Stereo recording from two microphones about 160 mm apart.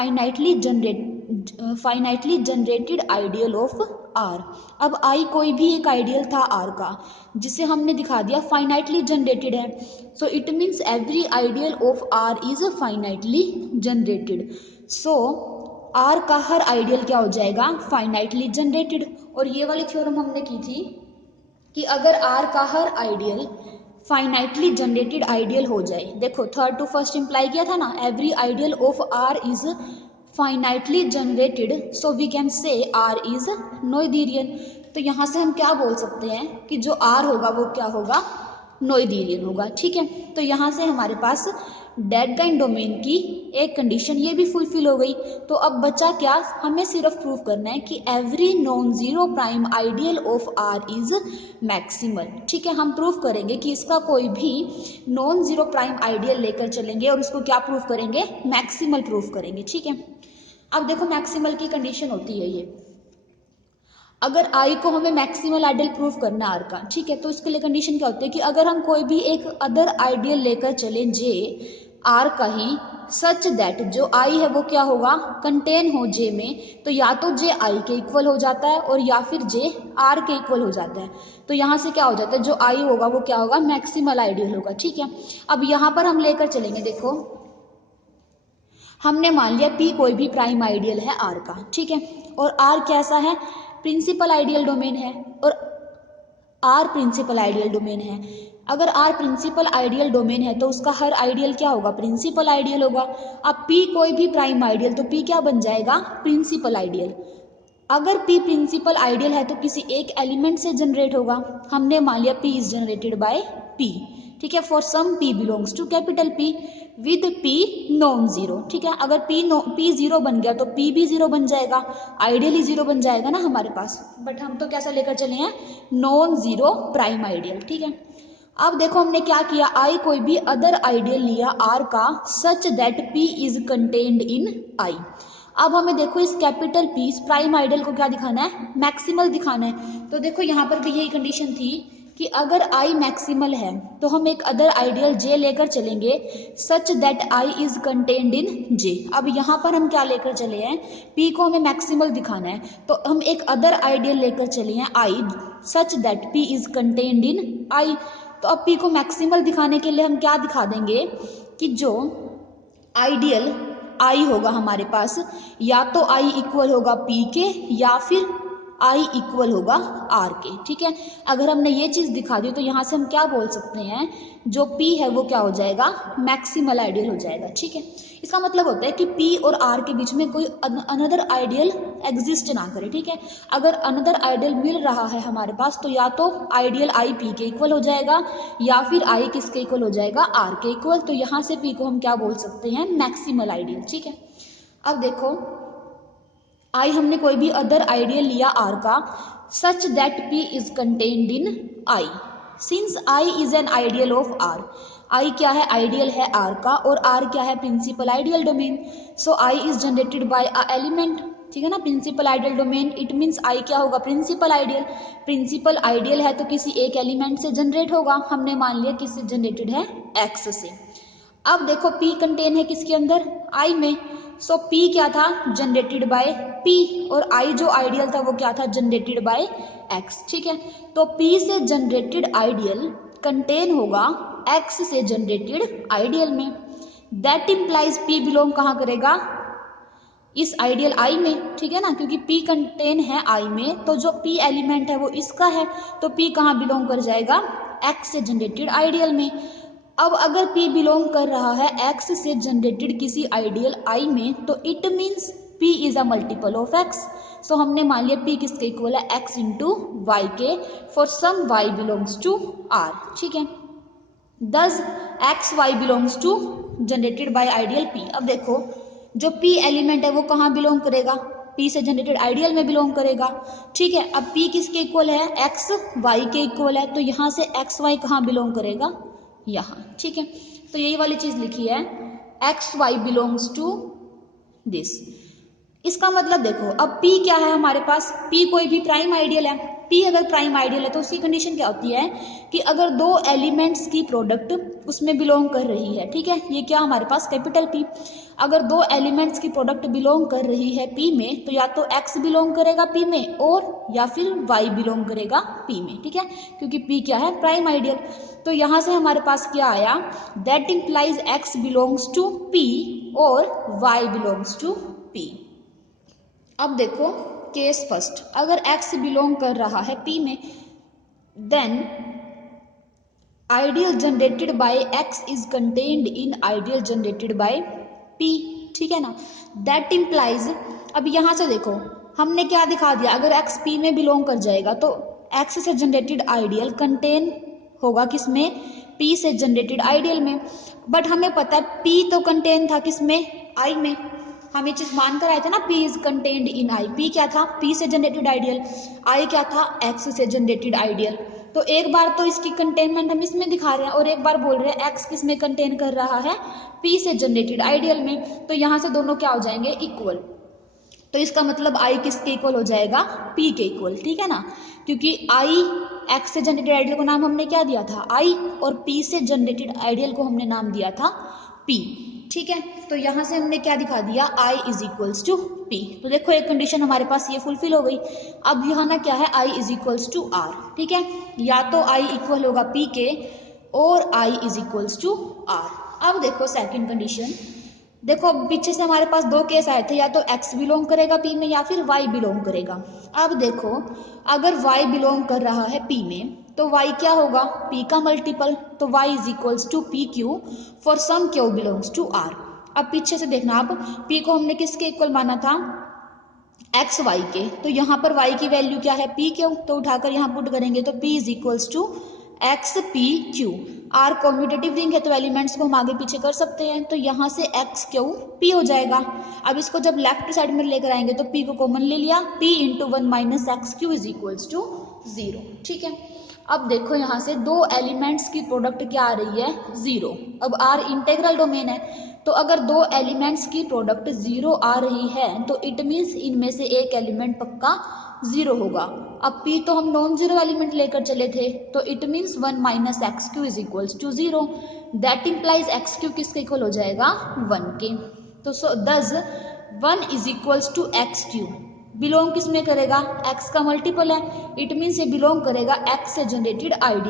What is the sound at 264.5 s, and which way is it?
A woman's voice, 35° left (ahead or behind).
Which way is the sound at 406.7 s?
45° left (ahead or behind).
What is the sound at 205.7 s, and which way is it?
A woman's voice, 35° left (ahead or behind).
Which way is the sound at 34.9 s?
45° left (ahead or behind).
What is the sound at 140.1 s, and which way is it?
A woman's voice, 55° left (ahead or behind).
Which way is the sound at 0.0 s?
35° left (ahead or behind).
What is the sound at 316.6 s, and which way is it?
A woman's voice, 50° left (ahead or behind).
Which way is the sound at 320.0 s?
40° left (ahead or behind).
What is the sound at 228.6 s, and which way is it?
A woman's voice, 35° left (ahead or behind).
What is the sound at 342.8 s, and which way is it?
A woman's voice, 45° left (ahead or behind).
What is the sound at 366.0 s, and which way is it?
A woman's voice, 40° left (ahead or behind).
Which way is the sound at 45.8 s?
35° left (ahead or behind).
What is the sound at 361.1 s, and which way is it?
A woman's voice, 45° left (ahead or behind).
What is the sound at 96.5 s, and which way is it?
A woman's voice, 35° left (ahead or behind).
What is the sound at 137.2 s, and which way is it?
A woman's voice, 30° left (ahead or behind).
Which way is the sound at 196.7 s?
40° left (ahead or behind).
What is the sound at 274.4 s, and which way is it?
A woman's voice, 45° left (ahead or behind).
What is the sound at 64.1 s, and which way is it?
A woman's voice, 30° left (ahead or behind).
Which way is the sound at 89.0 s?
40° left (ahead or behind).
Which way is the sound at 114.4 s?
40° left (ahead or behind).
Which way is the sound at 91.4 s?
35° left (ahead or behind).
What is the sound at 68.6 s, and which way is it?
A woman's voice, 35° left (ahead or behind).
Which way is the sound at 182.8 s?
35° left (ahead or behind).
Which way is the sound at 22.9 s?
30° left (ahead or behind).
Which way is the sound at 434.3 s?
35° left (ahead or behind).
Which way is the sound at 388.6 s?
45° left (ahead or behind).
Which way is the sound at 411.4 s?
45° left (ahead or behind).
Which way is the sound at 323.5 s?
40° left (ahead or behind).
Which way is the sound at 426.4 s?
30° left (ahead or behind).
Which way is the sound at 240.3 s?
35° left (ahead or behind).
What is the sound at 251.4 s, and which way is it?
A woman's voice, 35° left (ahead or behind).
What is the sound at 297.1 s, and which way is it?
A woman's voice, 40° left (ahead or behind).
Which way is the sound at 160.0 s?
35° left (ahead or behind).